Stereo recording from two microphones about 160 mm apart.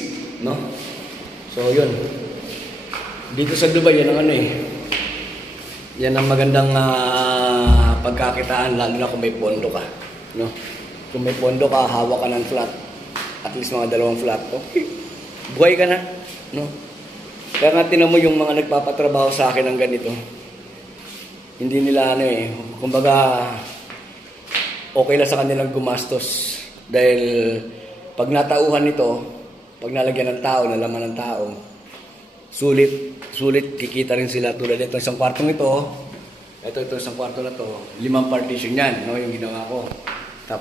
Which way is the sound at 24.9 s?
10° left (ahead or behind).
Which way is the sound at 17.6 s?
10° left (ahead or behind).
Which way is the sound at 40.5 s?
15° left (ahead or behind).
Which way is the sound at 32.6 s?
5° left (ahead or behind).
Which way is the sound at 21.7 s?
10° left (ahead or behind).